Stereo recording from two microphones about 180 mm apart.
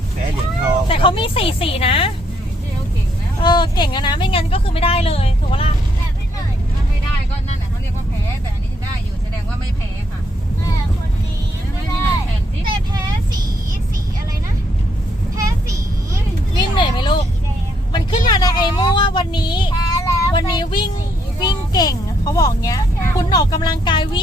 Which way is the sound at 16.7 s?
25° left (ahead or behind).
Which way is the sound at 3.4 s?
25° left (ahead or behind).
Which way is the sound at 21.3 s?
20° left (ahead or behind).